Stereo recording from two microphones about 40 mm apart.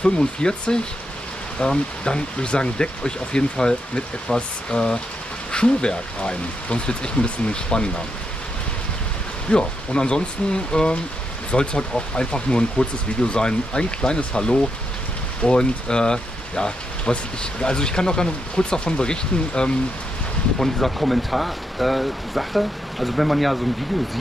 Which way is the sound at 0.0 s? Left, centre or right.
Centre.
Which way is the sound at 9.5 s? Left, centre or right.
Left.